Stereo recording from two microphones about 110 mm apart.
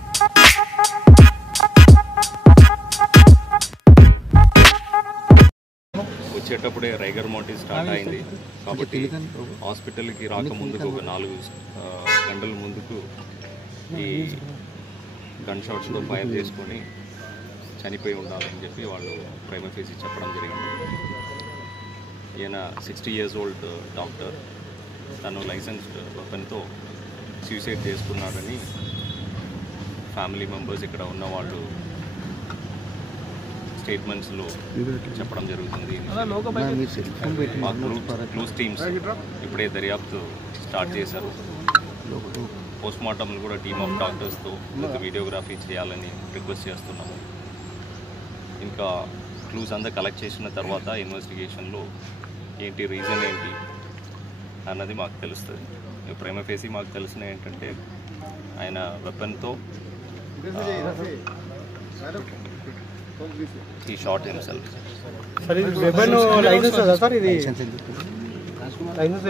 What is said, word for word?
వచ్చేటప్పుడే రైగర్ mountain start అయింది కాబట్టి హాస్పిటల్కి రాకముందుకు ఒక నాలుగు గంటల ముందుకు ఈ గన్ షాట్స్తో ఫైర్ చేసుకొని చనిపోయి ఉండాలని చెప్పి వాళ్ళు ప్రైమా ఫేసి చెప్పడం జరిగింది. ఈయన సిక్స్టీ ఇయర్స్ ఓల్డ్ డాక్టర్, తను లైసెన్స్డ్ వెపన్తో సూసైడ్ చేసుకున్నాడని ఫ్యామిలీ మెంబర్స్ ఇక్కడ ఉన్న వాళ్ళు స్టేట్మెంట్స్లో చెప్పడం జరుగుతుంది. మా క్లూస్ టీమ్స్ ఇప్పుడే దర్యాప్తు స్టార్ట్ చేశారు. పోస్ట్ మార్టంలు కూడా టీమ్ ఆఫ్ డాక్టర్స్తో వీడియోగ్రఫీ చేయాలని రిక్వెస్ట్ చేస్తున్నాము. ఇంకా క్లూస్ అంతా కలెక్ట్ చేసిన తర్వాత ఇన్వెస్టిగేషన్లో ఏంటి రీజన్ ఏంటి అన్నది మాకు తెలుస్తుంది. ప్రైమా ఫేసి మాకు తెలిసిన ఏంటంటే ఆయన వెపన్తో he shot himself. Sir, this weapon license, sir, this license.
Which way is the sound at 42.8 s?
15° left (ahead or behind).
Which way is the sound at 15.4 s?
30° left (ahead or behind).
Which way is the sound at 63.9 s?
30° left (ahead or behind).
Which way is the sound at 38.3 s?
20° left (ahead or behind).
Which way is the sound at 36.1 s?
Centre (ahead or behind).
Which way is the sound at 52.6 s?
20° left (ahead or behind).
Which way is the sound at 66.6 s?
25° right (ahead or behind).